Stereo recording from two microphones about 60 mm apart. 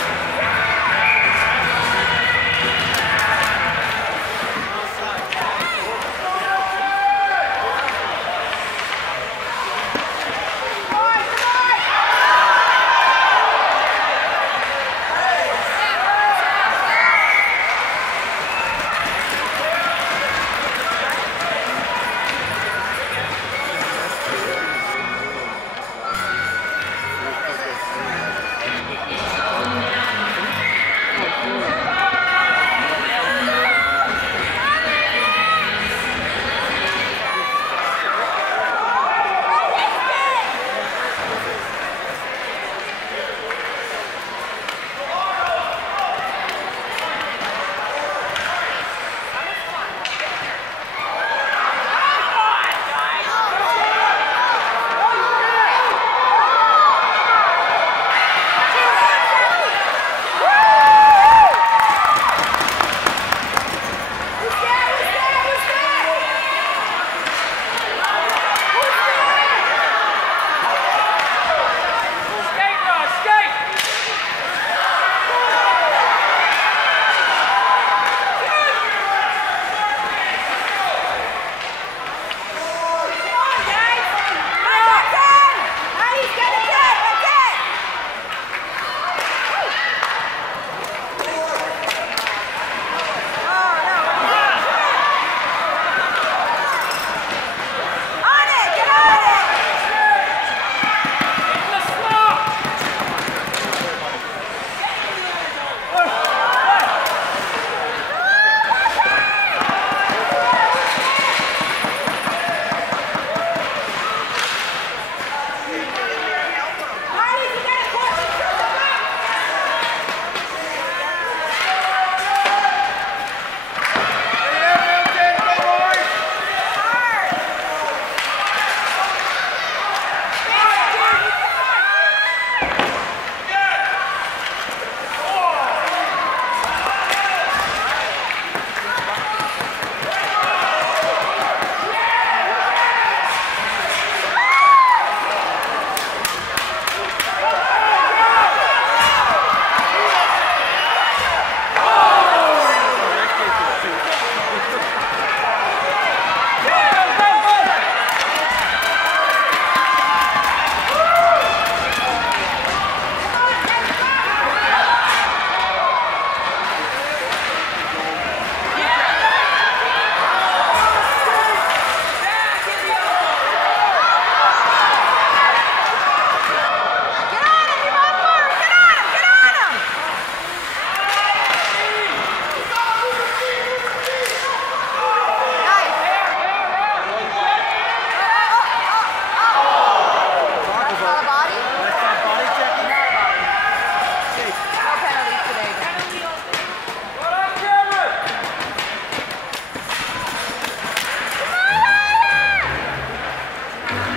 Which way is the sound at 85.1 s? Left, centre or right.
Right.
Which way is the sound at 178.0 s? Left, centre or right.
Right.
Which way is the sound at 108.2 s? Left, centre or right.
Right.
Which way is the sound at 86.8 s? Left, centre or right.
Right.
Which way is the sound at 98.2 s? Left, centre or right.
Right.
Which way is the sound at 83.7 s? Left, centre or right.
Left.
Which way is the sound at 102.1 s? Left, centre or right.
Centre.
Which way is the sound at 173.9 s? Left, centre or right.
Left.